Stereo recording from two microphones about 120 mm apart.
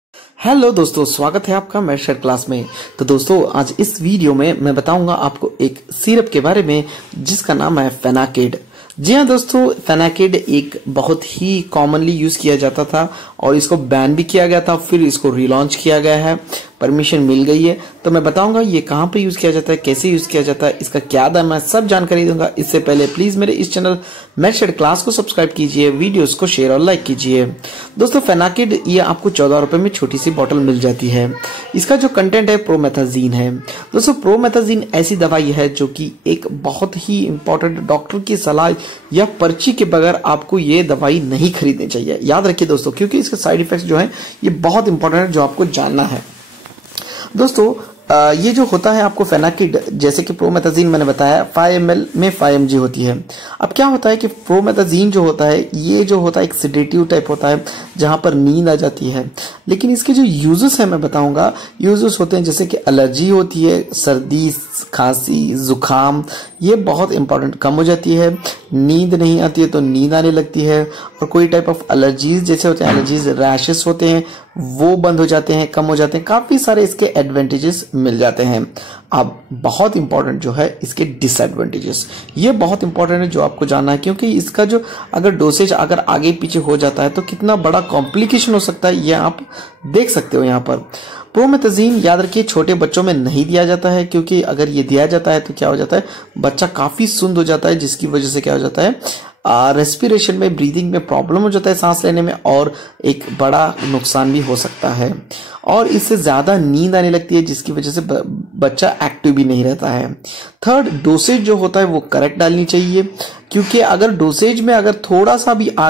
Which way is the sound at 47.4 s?
25° right (ahead or behind).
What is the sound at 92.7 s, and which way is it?
Speech, 45° right (ahead or behind).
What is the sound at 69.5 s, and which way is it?
Speech, 45° right (ahead or behind).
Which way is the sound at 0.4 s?
50° right (ahead or behind).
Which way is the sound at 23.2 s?
50° right (ahead or behind).